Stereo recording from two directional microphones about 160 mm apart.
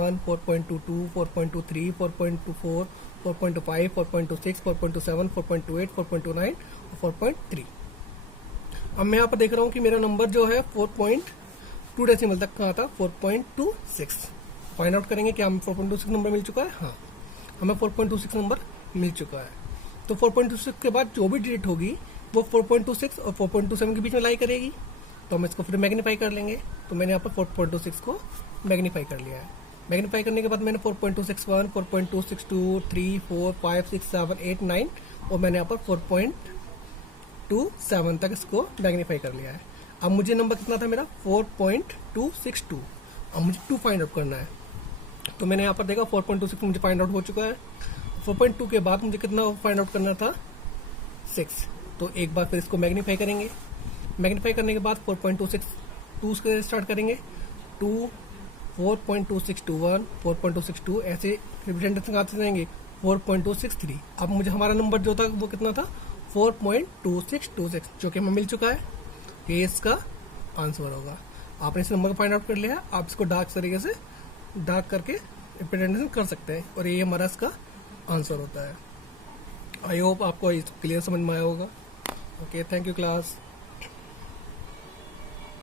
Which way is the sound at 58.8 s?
50° left (ahead or behind).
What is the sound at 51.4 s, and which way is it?
Speech, 50° left (ahead or behind).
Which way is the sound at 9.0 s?
60° left (ahead or behind).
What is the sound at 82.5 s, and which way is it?
Speech, 50° left (ahead or behind).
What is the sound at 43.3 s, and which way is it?
Speech, 55° left (ahead or behind).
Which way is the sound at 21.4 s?
55° left (ahead or behind).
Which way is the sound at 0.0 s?
55° left (ahead or behind).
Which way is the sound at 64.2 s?
55° left (ahead or behind).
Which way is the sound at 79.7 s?
65° left (ahead or behind).